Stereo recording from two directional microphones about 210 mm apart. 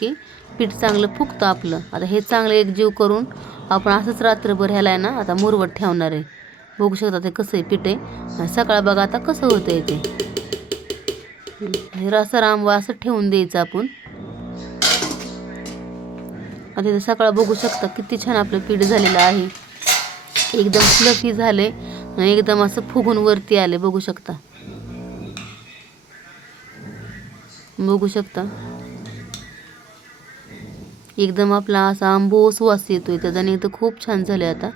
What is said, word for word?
की पीठ चांगलं फुगतं आपलं. आता हे चांगलं एकजीव करून आपण असंच रात्रभर ह्याला आहे ना आता मुरवत ठेवणार आहे. बघू शकता ते कसं आहे पीठ आहे. सकाळ बघा आता कसं होतं आहे ते. हे रसा रांबा असं ठेवून द्यायचं आपण. आता ते सकाळ बघू शकता किती छान आपलं पीठ झालेलं आहे. एकदम फ्लफी झाले आणि एकदम असं फुगून वरती आले. बघू शकता बघू शकता एकदम आपला असा आंबोस वास येतोय त्याच्याने. तर खूप छान झाले आता.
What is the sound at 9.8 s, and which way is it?
Speech, 20° left (ahead or behind).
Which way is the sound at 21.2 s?
5° right (ahead or behind).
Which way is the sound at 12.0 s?
5° right (ahead or behind).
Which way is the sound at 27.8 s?
5° right (ahead or behind).